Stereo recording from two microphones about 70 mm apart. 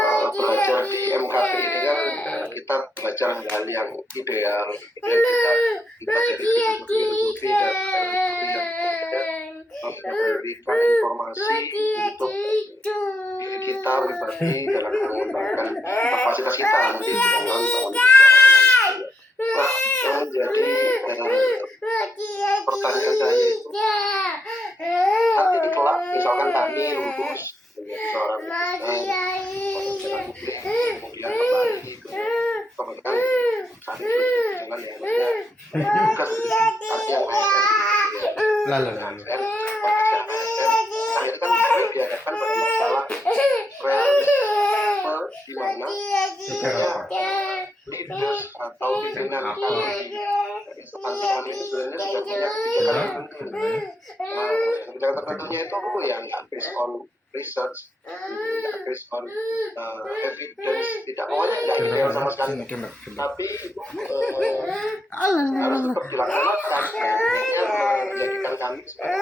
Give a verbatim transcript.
belajar di M K P ya, kita belajar hal yang ideal yang kita pelajari filosofi dan memberikan informasi untuk diri kita pribadi dalam mengembangkan kapasitas kita nanti dalam perusahaan. Nah, yang menjadi pertanyaan saya itu nanti di kelak misalkan kami lulus menjadi seorang pejabat publik, kemudian kembali ke pemegang kami dengan yang namanya tugas arti yang A S R lalu akhirnya kan dihadapkan pada masalah realisme di mana leaders atau pimpinan kami instansi kami itu sebenarnya sudah punya kebijakan tertentu. Nah, kebijakan tertentunya itu yang based on research, tidak based on uh, evidence, tidak pokoknya tidak ideal sama sekali. Tapi itu uh, harus tetap dilaksanakan. Yang menjadikan kami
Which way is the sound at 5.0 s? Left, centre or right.
Left.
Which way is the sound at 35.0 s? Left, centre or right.
Left.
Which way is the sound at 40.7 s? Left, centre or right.
Centre.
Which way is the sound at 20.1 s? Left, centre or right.
Left.